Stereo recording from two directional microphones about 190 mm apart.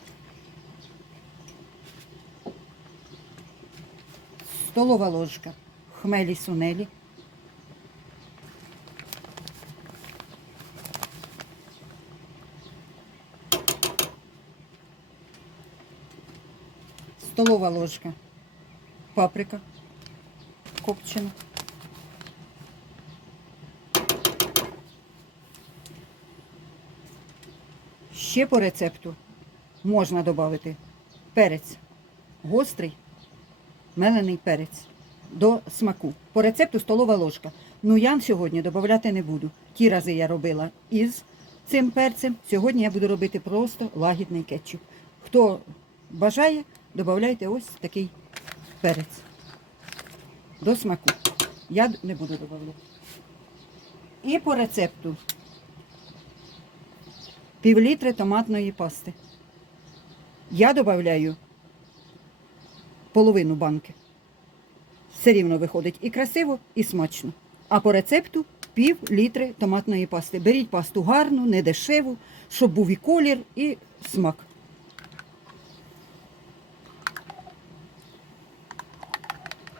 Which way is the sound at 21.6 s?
25° right (ahead or behind).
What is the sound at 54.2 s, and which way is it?
Speech, 40° right (ahead or behind).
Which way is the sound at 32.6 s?
40° right (ahead or behind).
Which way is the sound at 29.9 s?
40° right (ahead or behind).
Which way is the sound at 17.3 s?
40° right (ahead or behind).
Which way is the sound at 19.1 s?
40° right (ahead or behind).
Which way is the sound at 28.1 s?
35° right (ahead or behind).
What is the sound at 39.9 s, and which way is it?
Speech, 40° right (ahead or behind).